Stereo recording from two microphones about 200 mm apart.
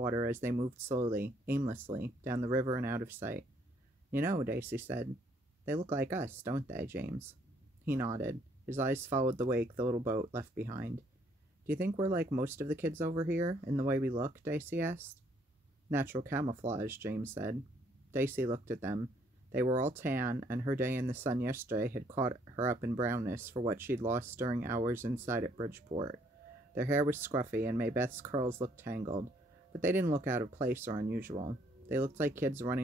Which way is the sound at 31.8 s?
10° right (ahead or behind).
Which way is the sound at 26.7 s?
10° right (ahead or behind).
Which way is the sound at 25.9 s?
25° right (ahead or behind).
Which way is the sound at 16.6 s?
10° right (ahead or behind).